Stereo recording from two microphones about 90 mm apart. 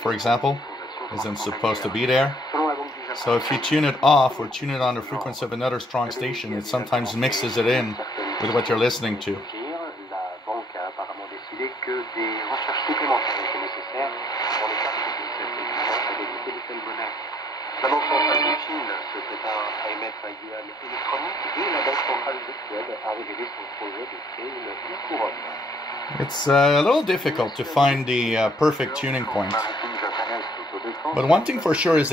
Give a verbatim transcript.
for example, isn't supposed to be there. So if you tune it off or tune it on the frequency of another strong station, it sometimes mixes it in with what you're listening to. La Banque centrale de Chine se prépare à émettre un yuan électronique et la Banque centrale de Suède a révélé son projet de créer une e-couronne. It's uh, a little difficult to find the uh, perfect tuning point. But one thing for sure is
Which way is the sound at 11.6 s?
45° left (ahead or behind).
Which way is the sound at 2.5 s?
45° left (ahead or behind).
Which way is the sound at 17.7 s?
45° left (ahead or behind).